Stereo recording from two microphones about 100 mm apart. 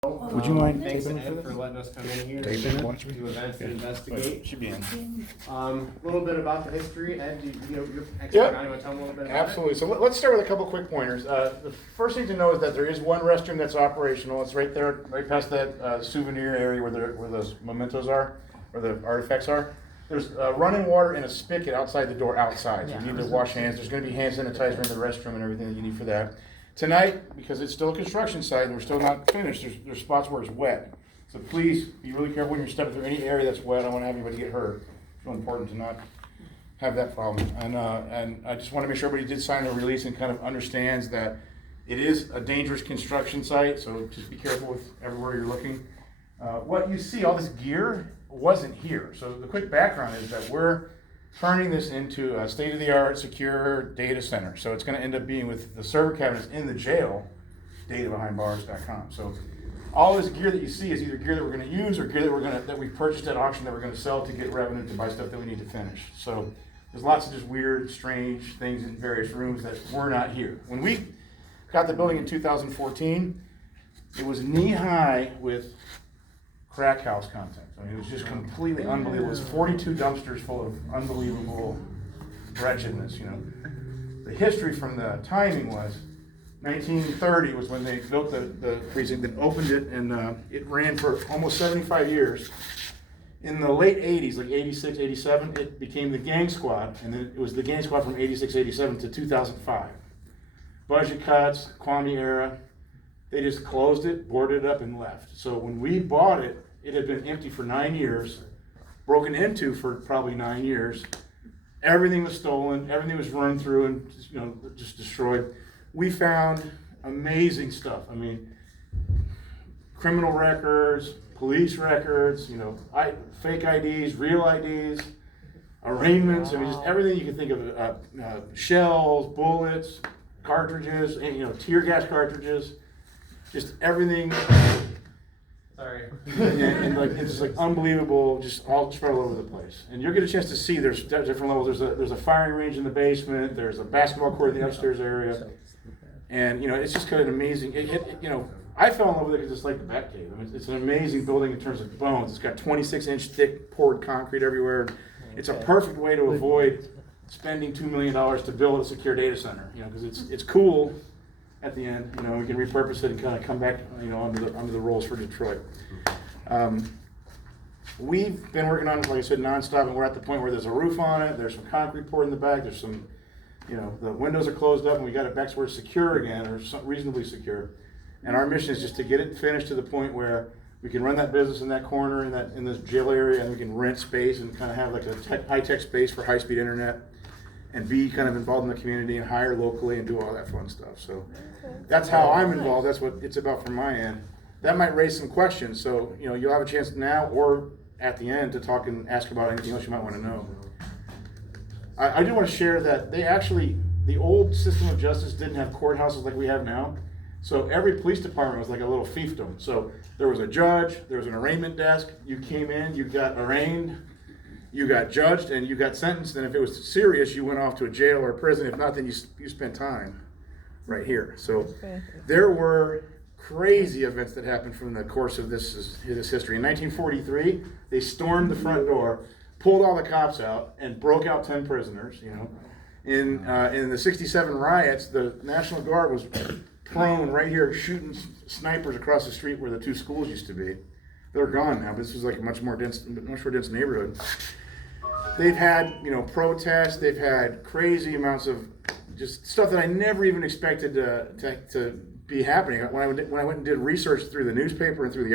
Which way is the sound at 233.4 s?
40° left (ahead or behind).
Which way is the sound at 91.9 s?
50° left (ahead or behind).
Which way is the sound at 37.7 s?
50° left (ahead or behind).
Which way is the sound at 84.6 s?
55° left (ahead or behind).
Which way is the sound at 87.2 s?
50° left (ahead or behind).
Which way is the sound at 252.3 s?
50° left (ahead or behind).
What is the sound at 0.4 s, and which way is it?
Speech, 90° left.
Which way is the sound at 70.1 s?
50° left (ahead or behind).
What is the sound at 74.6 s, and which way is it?
Speech, 45° left (ahead or behind).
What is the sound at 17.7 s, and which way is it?
Speech, 50° left (ahead or behind).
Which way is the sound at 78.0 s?
50° left (ahead or behind).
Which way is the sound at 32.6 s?
55° left (ahead or behind).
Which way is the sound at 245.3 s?
45° left (ahead or behind).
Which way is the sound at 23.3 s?
50° left (ahead or behind).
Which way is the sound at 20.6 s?
50° left (ahead or behind).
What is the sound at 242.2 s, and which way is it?
Speech, 35° left (ahead or behind).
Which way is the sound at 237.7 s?
55° left (ahead or behind).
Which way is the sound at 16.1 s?
50° left (ahead or behind).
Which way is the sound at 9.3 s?
50° left (ahead or behind).